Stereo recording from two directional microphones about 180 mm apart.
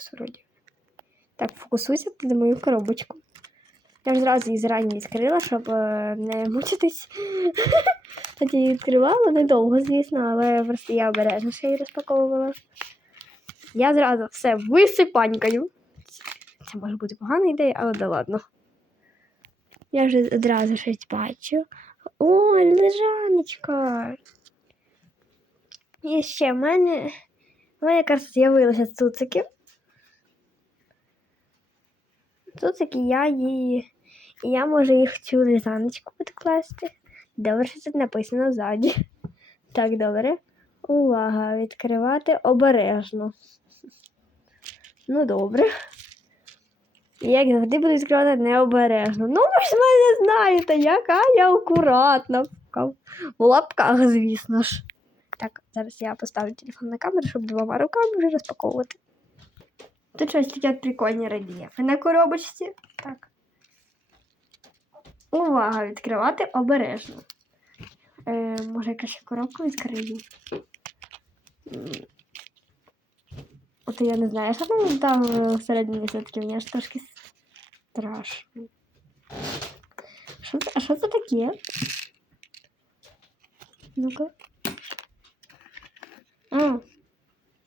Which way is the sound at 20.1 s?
50° right (ahead or behind).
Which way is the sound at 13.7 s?
5° right (ahead or behind).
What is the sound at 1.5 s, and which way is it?
Speech, 15° right (ahead or behind).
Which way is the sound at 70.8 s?
40° right (ahead or behind).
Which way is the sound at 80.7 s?
30° right (ahead or behind).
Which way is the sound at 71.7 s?
50° right (ahead or behind).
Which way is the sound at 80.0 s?
25° right (ahead or behind).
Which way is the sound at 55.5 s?
10° left (ahead or behind).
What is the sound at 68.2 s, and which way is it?
Speech, 10° right (ahead or behind).